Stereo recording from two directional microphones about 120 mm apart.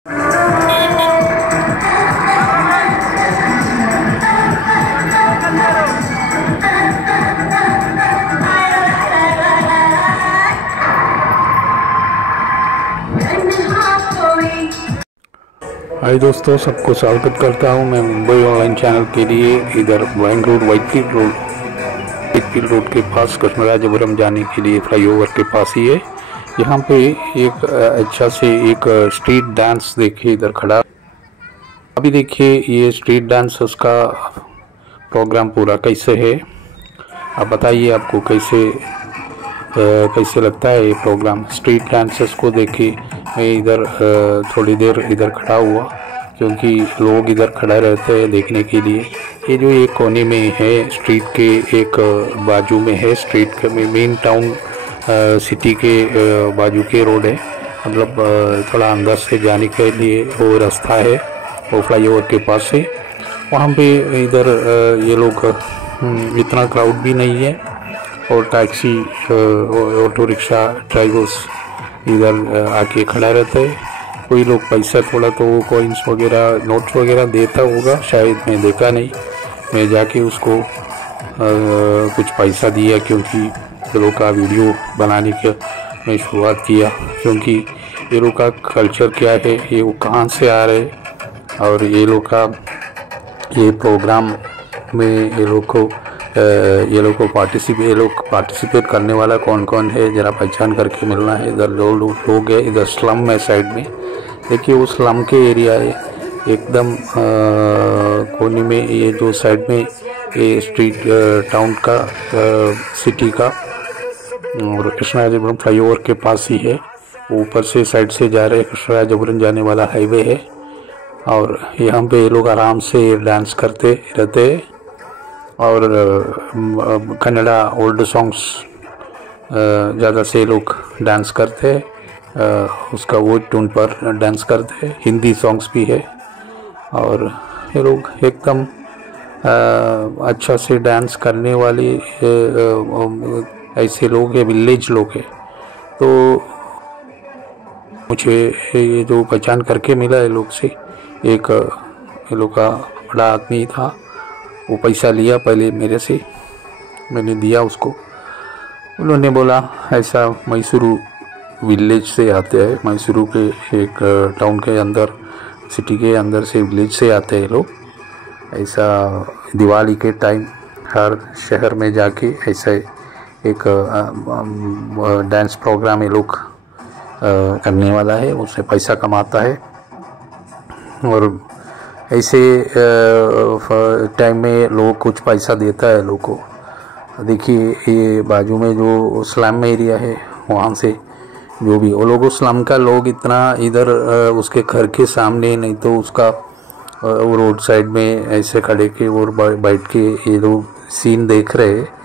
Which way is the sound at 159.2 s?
40° right (ahead or behind).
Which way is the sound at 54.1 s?
50° right (ahead or behind).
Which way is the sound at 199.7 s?
45° right (ahead or behind).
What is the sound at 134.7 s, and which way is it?
Speech, 45° right (ahead or behind).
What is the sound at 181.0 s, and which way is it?
Speech, 5° right (ahead or behind).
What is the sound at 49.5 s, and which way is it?
Speech, 60° right (ahead or behind).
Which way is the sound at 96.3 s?
40° right (ahead or behind).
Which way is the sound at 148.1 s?
45° right (ahead or behind).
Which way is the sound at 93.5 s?
35° right (ahead or behind).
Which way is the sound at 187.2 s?
35° right (ahead or behind).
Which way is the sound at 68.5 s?
45° right (ahead or behind).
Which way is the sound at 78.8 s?
60° right (ahead or behind).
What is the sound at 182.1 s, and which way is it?
Speech, 30° right (ahead or behind).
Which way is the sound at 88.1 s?
55° right (ahead or behind).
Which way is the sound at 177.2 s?
50° right (ahead or behind).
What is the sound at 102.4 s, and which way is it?
Mantra, 45° right (ahead or behind).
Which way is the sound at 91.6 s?
40° right (ahead or behind).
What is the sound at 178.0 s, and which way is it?
Speech, 45° right (ahead or behind).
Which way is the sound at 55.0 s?
70° right (ahead or behind).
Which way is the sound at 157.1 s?
40° right (ahead or behind).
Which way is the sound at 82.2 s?
60° right (ahead or behind).